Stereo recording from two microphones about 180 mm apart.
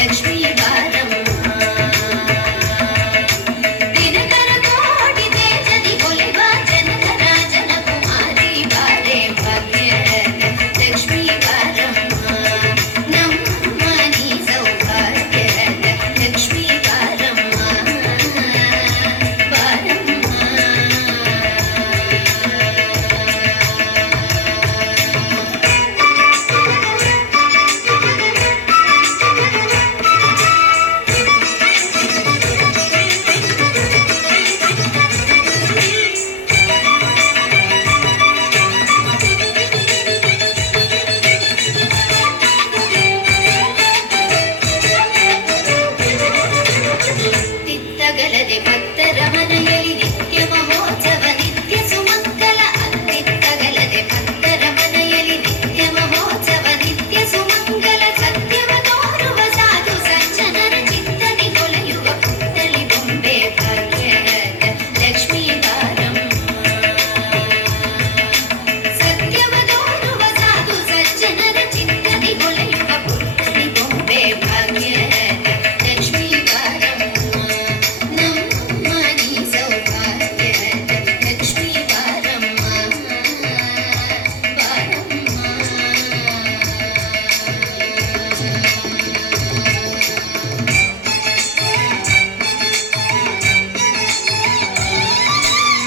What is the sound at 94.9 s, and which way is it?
Music, 35° left (ahead or behind).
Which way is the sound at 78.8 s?
65° left (ahead or behind).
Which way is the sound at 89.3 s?
65° left (ahead or behind).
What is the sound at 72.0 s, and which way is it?
Music, 35° left (ahead or behind).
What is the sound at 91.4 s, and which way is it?
Music, 60° left (ahead or behind).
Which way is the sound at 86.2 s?
65° left (ahead or behind).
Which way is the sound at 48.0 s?
35° left (ahead or behind).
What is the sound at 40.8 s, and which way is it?
Music, 35° left (ahead or behind).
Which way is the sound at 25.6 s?
40° left (ahead or behind).